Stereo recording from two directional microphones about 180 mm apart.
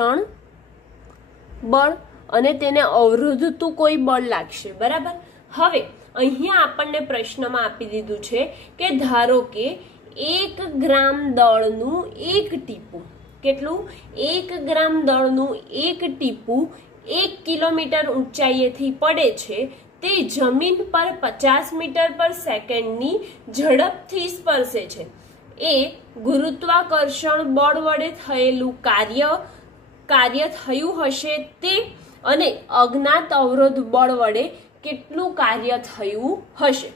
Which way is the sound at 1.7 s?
20° left (ahead or behind).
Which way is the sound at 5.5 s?
40° right (ahead or behind).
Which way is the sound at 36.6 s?
25° right (ahead or behind).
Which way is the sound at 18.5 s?
35° right (ahead or behind).